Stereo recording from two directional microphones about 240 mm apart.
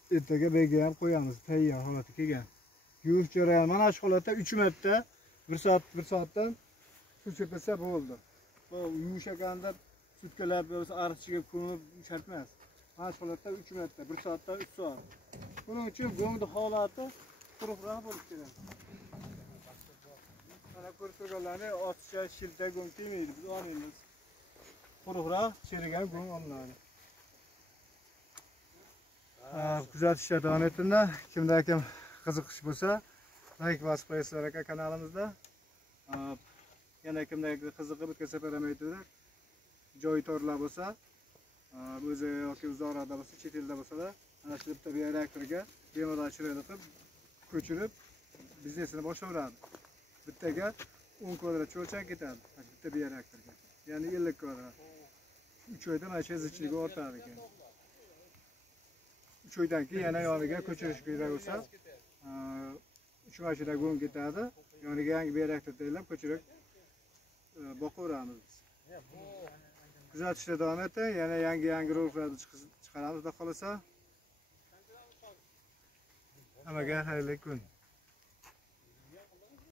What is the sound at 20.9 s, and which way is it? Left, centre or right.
Speech, centre.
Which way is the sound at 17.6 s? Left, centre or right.
Centre.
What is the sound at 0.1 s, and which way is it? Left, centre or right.
Speech, left.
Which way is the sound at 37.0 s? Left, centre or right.
Centre.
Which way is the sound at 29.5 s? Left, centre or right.
Centre.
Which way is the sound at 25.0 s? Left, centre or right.
Centre.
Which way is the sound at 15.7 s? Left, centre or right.
Left.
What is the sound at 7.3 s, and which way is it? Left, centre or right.
Speech, centre.